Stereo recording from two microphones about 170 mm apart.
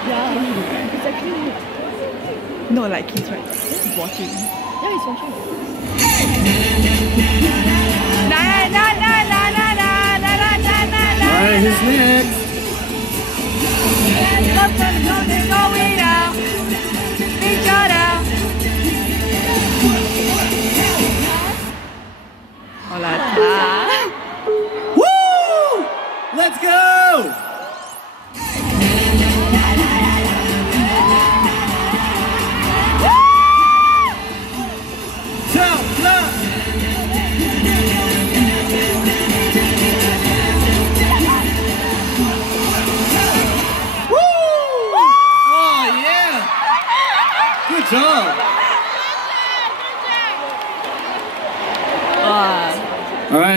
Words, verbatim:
Yeah, it's actually... No, like he's right. He's watching. Yeah, he's watching. Na na na na na na na na na na. Alright, who's next? Love them, love them, going out. Each other. Hola, woo! Let's go! Good job! Wow. All right.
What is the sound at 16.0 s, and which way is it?
Music, 15° left (ahead or behind).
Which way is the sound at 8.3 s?
15° left (ahead or behind).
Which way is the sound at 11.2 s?
30° right (ahead or behind).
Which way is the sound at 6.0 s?
30° right (ahead or behind).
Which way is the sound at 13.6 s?
25° right (ahead or behind).